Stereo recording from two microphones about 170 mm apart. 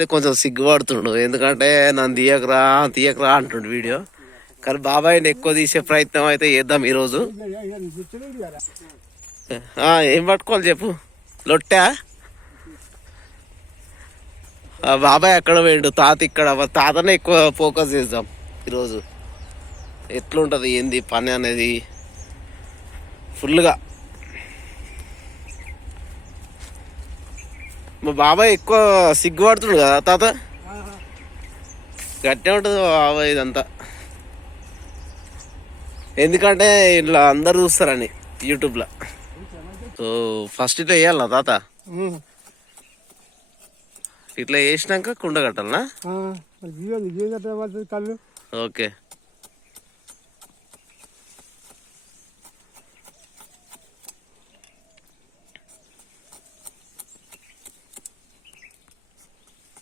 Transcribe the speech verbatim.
కొంచెం సిగ్గుపడుతుండు, ఎందుకంటే నన్ను తీయకరా తీయకరా అంటుండు వీడియో. కానీ బాబాయ్ని ఎక్కువ తీసే ప్రయత్నం అయితే చేద్దాం ఈరోజు. ఏం పట్టుకోవాలి చెప్పు. లొట్టా బాబాయ్ అక్కడ పోయిండు, తాత ఇక్కడ. తాతనే ఎక్కువ ఫోకస్ చేద్దాం ఈరోజు. ఎట్లుంటుంది ఏంది పని అనేది ఫుల్గా. మా బాబాయ్ ఎక్కువ సిగ్గుపడుతుండు కదా తాత, గట్టిగా ఉంటుంది బాబాయ్ ఇదంతా. ఎందుకంటే ఇట్లా అందరు చూస్తారని యూట్యూబ్లో. సో ఫస్ట్ ఇట్లా వేయాలనా తాత? ఇట్లా వేసినాక కుండ కట్టాలనా? ఓకే.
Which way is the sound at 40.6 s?
25° right (ahead or behind).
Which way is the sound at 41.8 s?
45° right (ahead or behind).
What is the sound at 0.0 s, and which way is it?
Speech, 20° right (ahead or behind).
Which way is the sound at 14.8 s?
5° right (ahead or behind).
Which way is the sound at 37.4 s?
15° right (ahead or behind).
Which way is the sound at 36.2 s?
20° right (ahead or behind).